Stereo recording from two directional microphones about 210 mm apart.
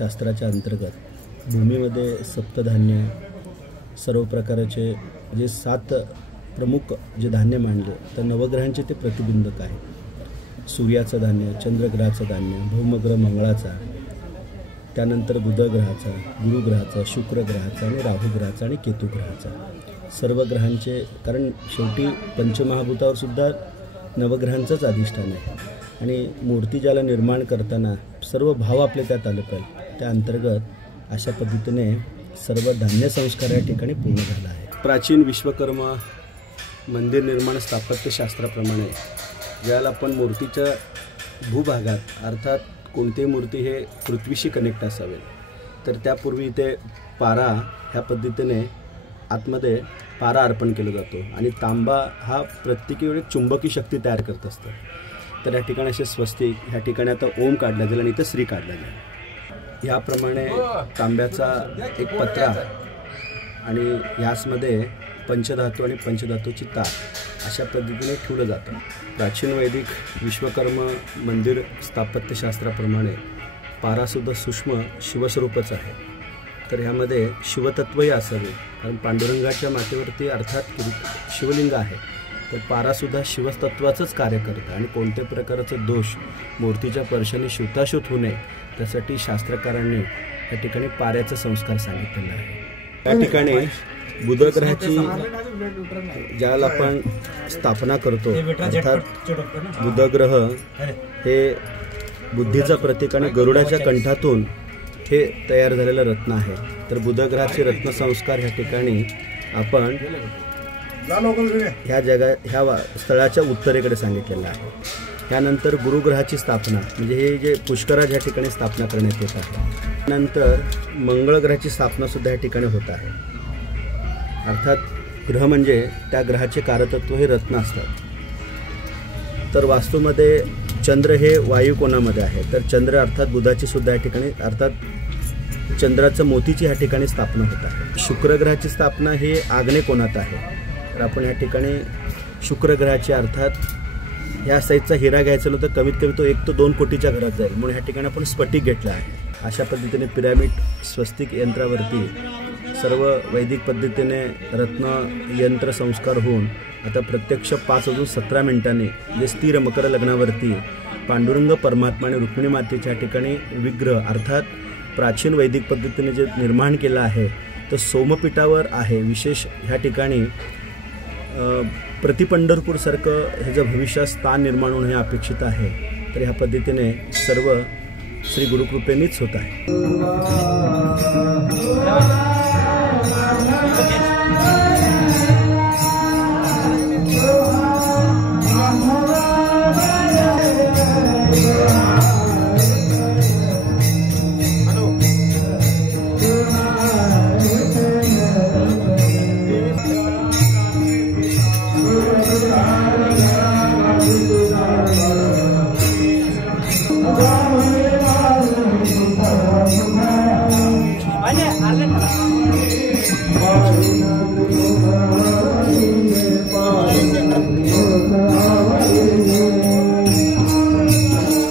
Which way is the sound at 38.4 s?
45° left (ahead or behind).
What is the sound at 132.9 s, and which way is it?
Speech, 40° right (ahead or behind).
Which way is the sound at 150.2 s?
40° right (ahead or behind).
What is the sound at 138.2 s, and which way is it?
Speech, 35° right (ahead or behind).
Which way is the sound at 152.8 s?
40° right (ahead or behind).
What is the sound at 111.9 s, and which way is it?
Speech, 35° right (ahead or behind).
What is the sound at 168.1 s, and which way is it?
Speech, 40° right (ahead or behind).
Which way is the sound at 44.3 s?
45° left (ahead or behind).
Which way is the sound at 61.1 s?
45° left (ahead or behind).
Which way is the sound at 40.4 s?
45° left (ahead or behind).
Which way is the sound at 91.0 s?
35° left (ahead or behind).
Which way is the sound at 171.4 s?
40° right (ahead or behind).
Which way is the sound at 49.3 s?
45° left (ahead or behind).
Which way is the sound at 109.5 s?
35° right (ahead or behind).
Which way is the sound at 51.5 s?
40° left (ahead or behind).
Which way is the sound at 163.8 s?
40° right (ahead or behind).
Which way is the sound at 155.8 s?
45° right (ahead or behind).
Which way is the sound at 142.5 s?
35° right (ahead or behind).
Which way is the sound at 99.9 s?
30° right (ahead or behind).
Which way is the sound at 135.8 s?
40° right (ahead or behind).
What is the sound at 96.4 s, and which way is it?
A man's voice, 35° right (ahead or behind).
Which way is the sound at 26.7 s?
35° left (ahead or behind).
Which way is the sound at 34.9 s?
40° left (ahead or behind).